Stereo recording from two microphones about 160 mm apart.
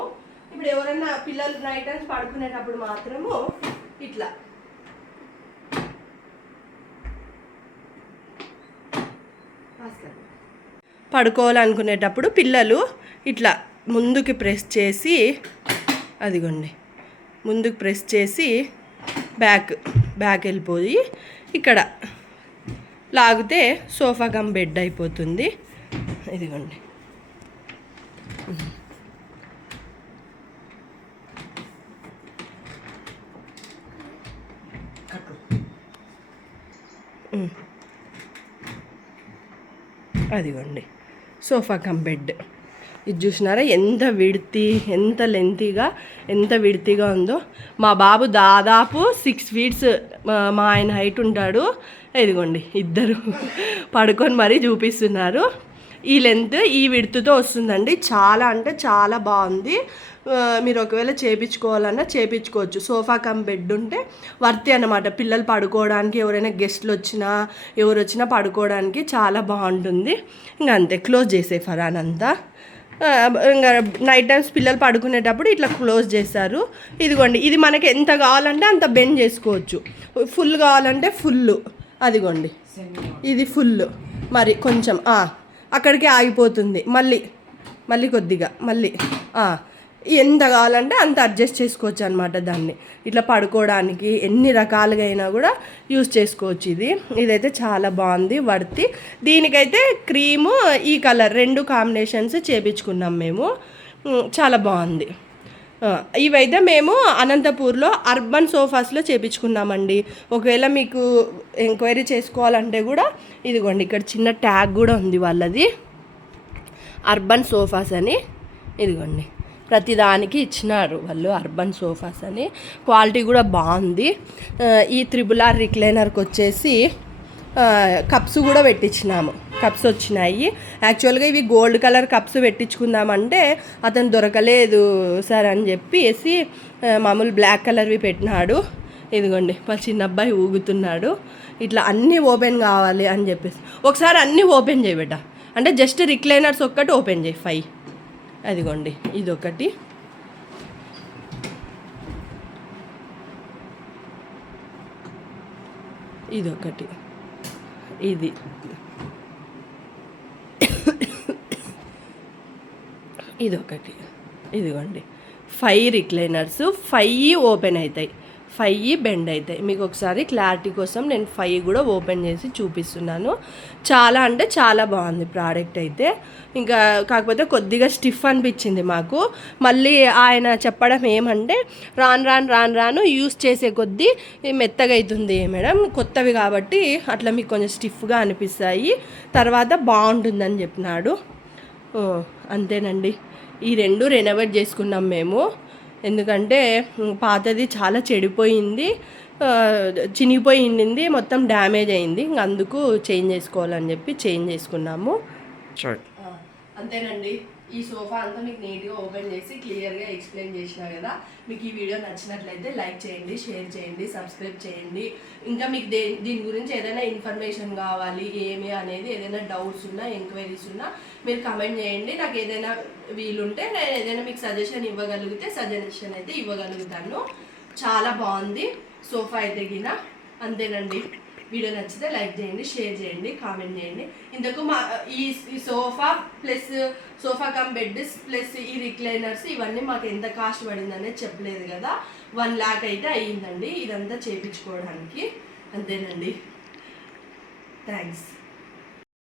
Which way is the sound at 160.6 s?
10° left (ahead or behind).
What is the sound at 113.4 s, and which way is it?
A woman's voice, 10° left (ahead or behind).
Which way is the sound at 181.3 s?
5° left (ahead or behind).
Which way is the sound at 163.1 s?
10° left (ahead or behind).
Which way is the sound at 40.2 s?
10° left (ahead or behind).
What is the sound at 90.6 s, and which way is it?
A woman's voice, 15° left (ahead or behind).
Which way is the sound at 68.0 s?
20° left (ahead or behind).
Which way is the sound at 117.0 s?
10° left (ahead or behind).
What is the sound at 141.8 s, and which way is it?
A woman's voice, 15° left (ahead or behind).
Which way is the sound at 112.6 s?
5° left (ahead or behind).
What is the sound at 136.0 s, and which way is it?
A woman's voice, 10° left (ahead or behind).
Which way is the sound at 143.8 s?
5° left (ahead or behind).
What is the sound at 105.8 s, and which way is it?
A woman's voice, 5° left (ahead or behind).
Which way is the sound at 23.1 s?
Centre (ahead or behind).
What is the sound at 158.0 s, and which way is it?
A woman's voice, 10° left (ahead or behind).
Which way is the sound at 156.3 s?
Centre (ahead or behind).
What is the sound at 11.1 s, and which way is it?
A woman's voice, centre (ahead or behind).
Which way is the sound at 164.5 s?
5° left (ahead or behind).